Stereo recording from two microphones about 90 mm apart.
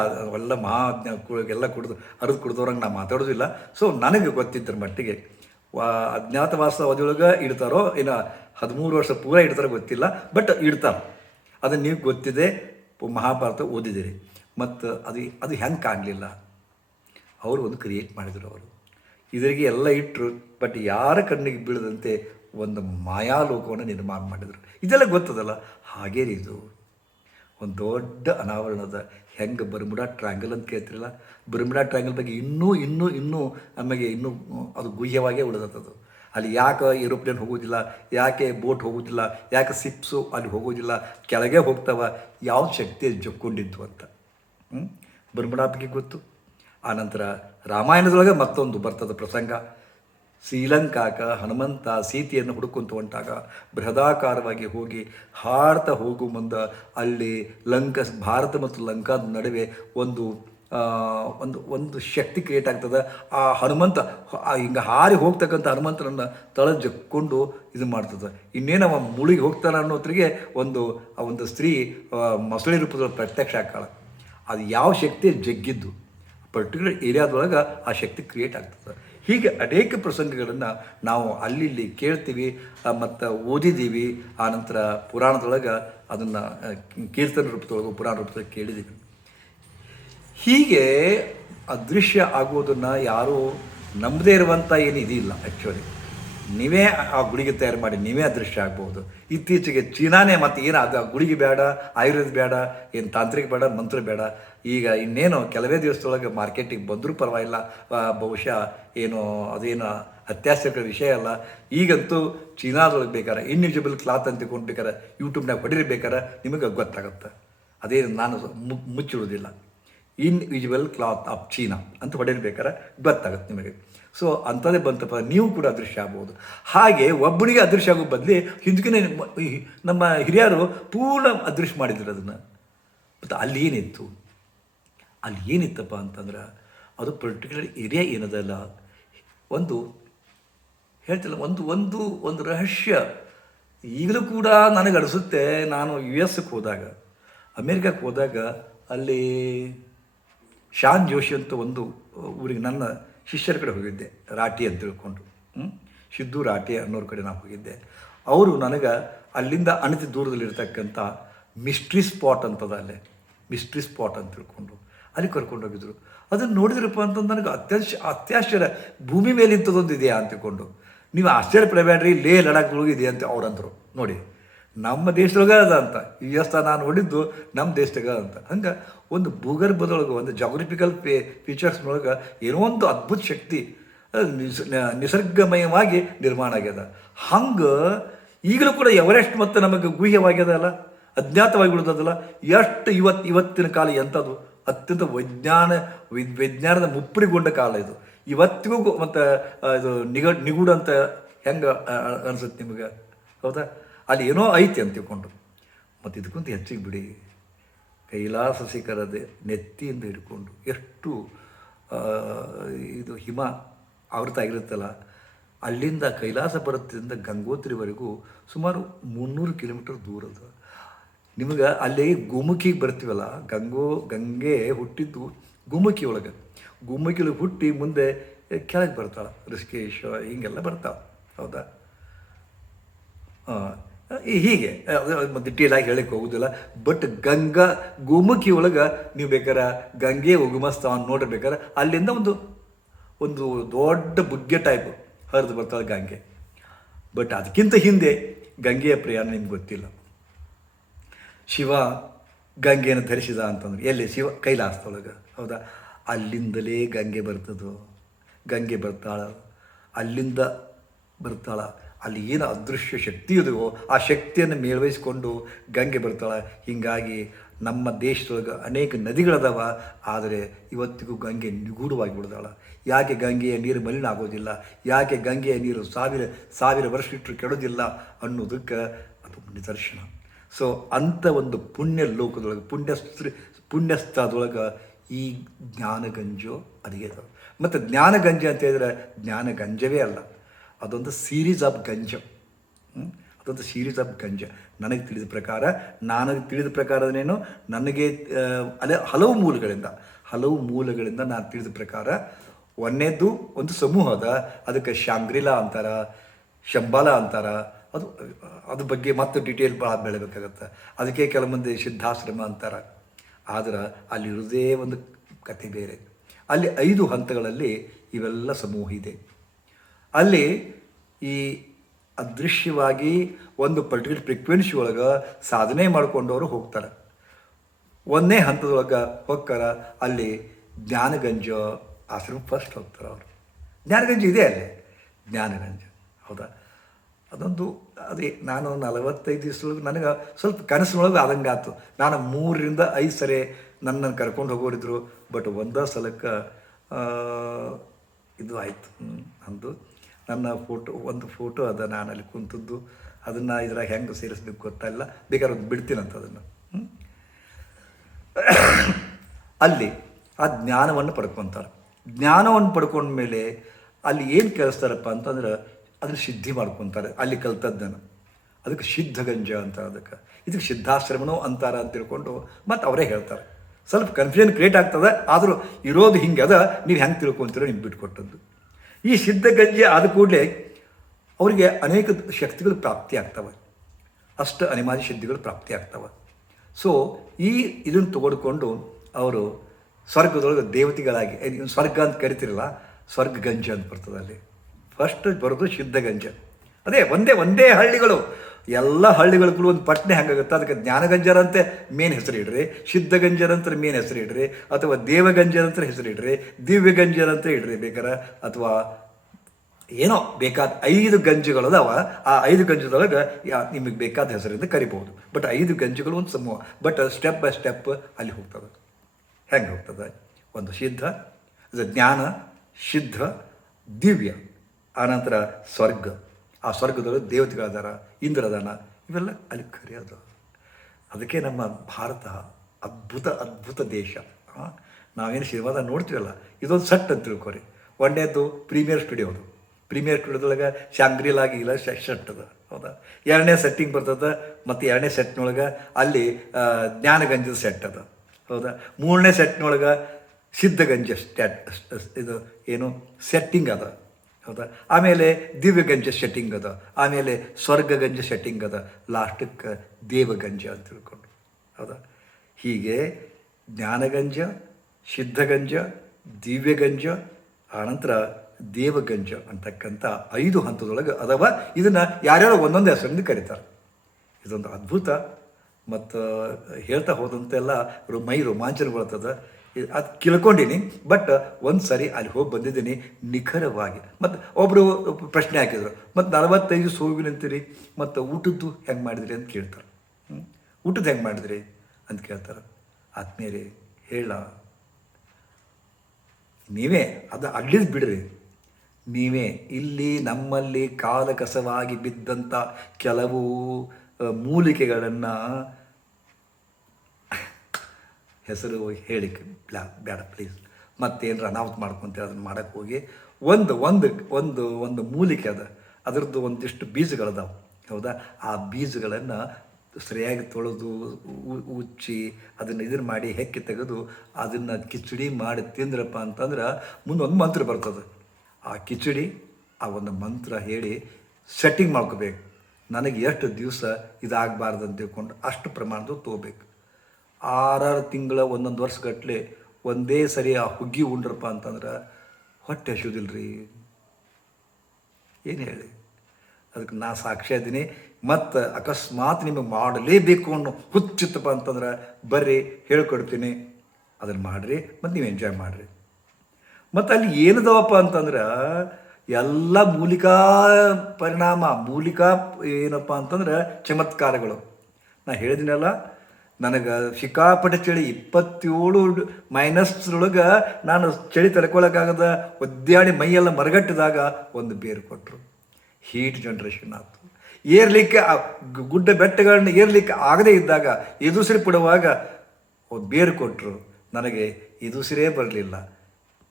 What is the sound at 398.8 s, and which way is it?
A man's voice, 20° left (ahead or behind).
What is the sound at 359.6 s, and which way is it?
A man's voice, 30° left (ahead or behind).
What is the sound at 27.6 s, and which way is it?
A man's voice, 25° left (ahead or behind).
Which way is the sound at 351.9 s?
20° left (ahead or behind).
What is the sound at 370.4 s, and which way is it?
A man's voice, 30° left (ahead or behind).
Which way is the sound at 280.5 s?
20° left (ahead or behind).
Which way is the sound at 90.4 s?
30° left (ahead or behind).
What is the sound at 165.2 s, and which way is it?
A man's voice, 20° left (ahead or behind).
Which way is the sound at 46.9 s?
25° left (ahead or behind).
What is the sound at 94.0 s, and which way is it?
A man's voice, 25° left (ahead or behind).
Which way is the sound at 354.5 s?
20° left (ahead or behind).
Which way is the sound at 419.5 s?
15° left (ahead or behind).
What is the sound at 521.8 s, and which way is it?
Speech, 25° left (ahead or behind).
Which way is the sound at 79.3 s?
20° left (ahead or behind).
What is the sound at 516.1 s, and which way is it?
Speech, 25° left (ahead or behind).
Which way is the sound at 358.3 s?
20° left (ahead or behind).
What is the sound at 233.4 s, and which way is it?
Speech, 25° left (ahead or behind).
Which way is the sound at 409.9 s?
25° left (ahead or behind).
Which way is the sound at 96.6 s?
25° left (ahead or behind).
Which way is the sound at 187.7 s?
25° left (ahead or behind).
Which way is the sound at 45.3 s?
15° left (ahead or behind).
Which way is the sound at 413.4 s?
25° left (ahead or behind).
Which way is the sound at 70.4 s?
25° left (ahead or behind).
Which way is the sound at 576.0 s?
25° left (ahead or behind).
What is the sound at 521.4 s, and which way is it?
Speech, 10° left (ahead or behind).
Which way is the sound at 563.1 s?
25° left (ahead or behind).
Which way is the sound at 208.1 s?
20° left (ahead or behind).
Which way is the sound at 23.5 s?
30° left (ahead or behind).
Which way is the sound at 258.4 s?
25° left (ahead or behind).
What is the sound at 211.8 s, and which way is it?
Speech, 20° left (ahead or behind).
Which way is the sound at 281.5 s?
25° left (ahead or behind).